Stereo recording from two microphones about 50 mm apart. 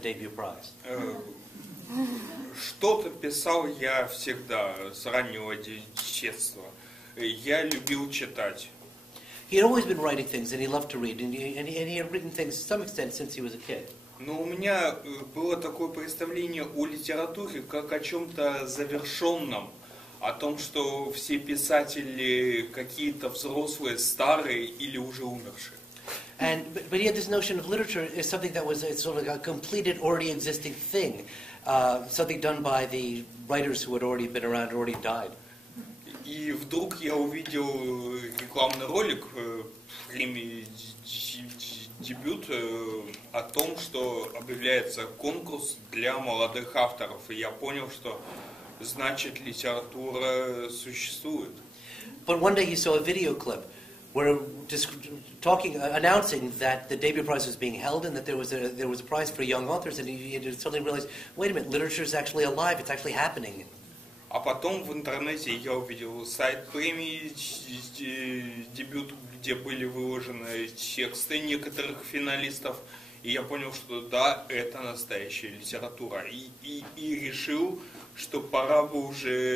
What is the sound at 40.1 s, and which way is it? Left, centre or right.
A man's voice, centre.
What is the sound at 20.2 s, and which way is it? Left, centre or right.
Speech, centre.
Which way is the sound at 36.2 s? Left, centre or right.
Centre.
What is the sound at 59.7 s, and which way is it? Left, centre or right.
A man's voice, centre.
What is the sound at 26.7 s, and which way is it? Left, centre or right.
A man's voice, centre.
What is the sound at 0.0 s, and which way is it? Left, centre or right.
A man's voice, centre.